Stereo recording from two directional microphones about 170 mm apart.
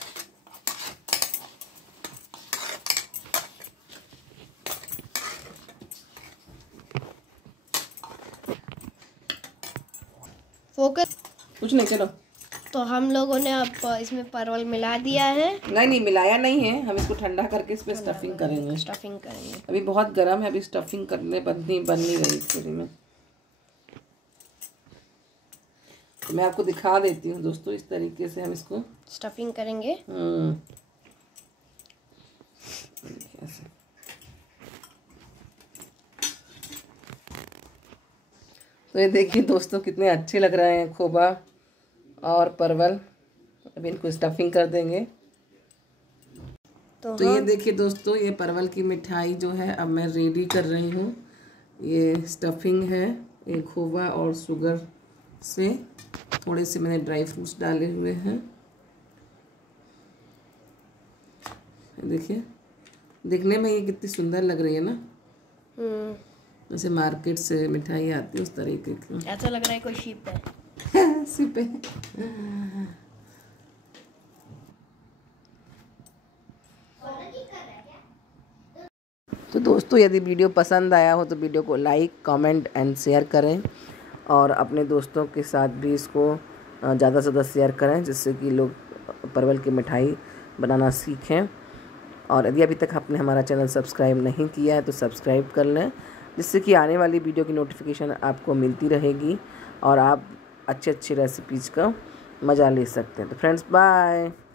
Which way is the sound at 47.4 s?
65° left (ahead or behind).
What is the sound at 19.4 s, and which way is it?
A woman's voice, 35° right (ahead or behind).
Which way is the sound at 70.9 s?
65° left (ahead or behind).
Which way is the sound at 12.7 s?
Centre (ahead or behind).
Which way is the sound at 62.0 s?
70° left (ahead or behind).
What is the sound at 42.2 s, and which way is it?
Speech, 10° left (ahead or behind).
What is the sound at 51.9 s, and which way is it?
Speech, 70° left (ahead or behind).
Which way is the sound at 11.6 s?
35° right (ahead or behind).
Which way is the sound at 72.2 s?
45° left (ahead or behind).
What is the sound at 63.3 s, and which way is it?
Speech, 70° left (ahead or behind).